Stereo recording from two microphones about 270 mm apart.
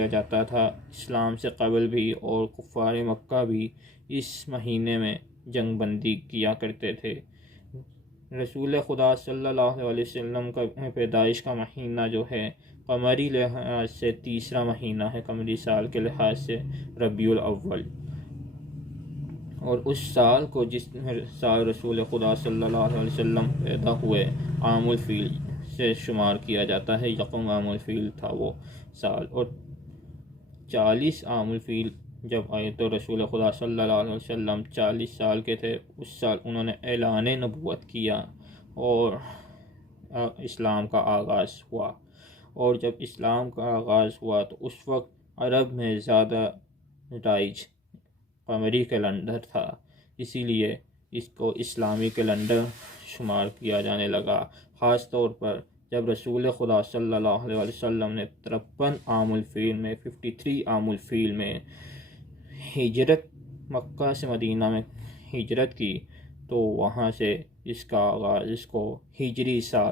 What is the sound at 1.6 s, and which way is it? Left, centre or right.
Speech, centre.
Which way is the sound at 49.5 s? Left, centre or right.
Centre.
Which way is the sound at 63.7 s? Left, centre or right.
Centre.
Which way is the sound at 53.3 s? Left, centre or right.
Centre.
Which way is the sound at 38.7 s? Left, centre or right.
Right.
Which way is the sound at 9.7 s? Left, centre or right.
Centre.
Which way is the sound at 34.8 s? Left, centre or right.
Right.